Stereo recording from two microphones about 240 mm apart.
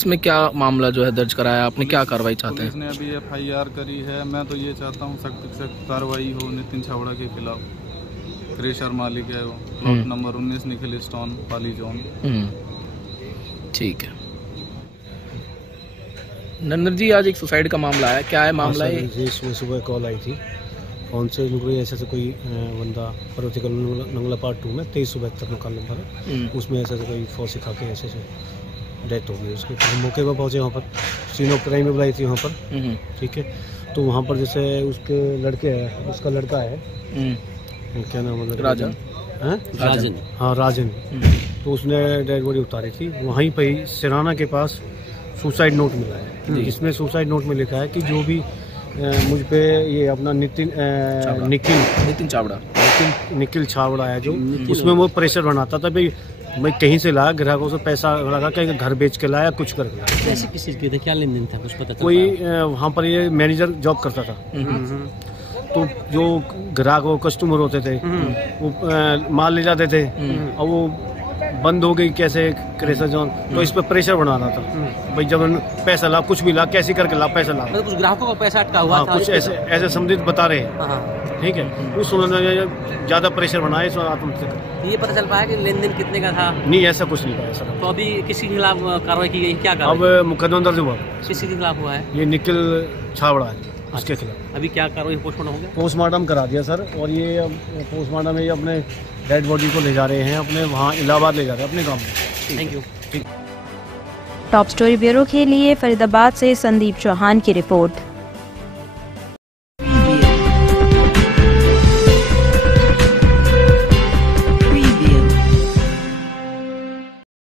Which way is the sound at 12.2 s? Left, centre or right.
Centre.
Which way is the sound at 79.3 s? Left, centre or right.
Centre.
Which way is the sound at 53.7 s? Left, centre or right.
Centre.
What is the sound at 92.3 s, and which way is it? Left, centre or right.
A man's voice, centre.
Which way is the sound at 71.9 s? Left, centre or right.
Centre.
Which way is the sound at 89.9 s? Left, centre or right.
Centre.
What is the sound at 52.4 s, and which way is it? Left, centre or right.
Speech, centre.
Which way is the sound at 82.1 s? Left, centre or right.
Centre.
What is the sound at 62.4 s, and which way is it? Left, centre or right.
Speech, centre.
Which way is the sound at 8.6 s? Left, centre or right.
Centre.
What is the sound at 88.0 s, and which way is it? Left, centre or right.
Speech, centre.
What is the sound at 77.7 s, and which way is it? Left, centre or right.
Speech, centre.